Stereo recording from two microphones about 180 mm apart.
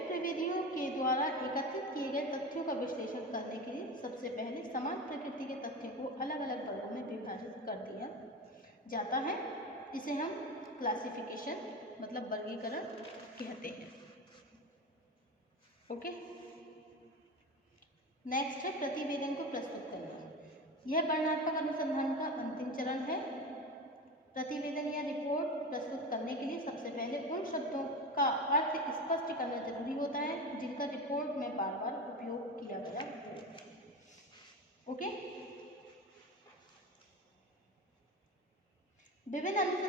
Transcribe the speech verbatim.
प्रविधियों के द्वारा एकत्रित किए गए तथ्यों का विश्लेषण करने के लिए सबसे पहले समान प्रकृति के तथ्यों को अलग अलग वर्गों में विभाजित कर दिया जाता है। इसे हम क्लासिफिकेशन मतलब वर्गीकरण कहते हैं। ओके, नेक्स्ट है प्रतिवेदन को प्रस्तुत करना। यह वर्णनात्मक अनुसंधान का अंतिम चरण है। प्रतिवेदन या रिपोर्ट प्रस्तुत करने के लिए सबसे पहले उन शब्दों का अर्थ स्पष्ट करना जरूरी होता है जिनका रिपोर्ट में बार बार उपयोग किया गया हो। ओके, विभिन्न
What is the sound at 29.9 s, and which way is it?
A woman's voice, 50° left (ahead or behind).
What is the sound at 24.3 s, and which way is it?
A woman's voice, 50° left (ahead or behind).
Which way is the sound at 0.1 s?
50° left (ahead or behind).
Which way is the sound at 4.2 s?
50° left (ahead or behind).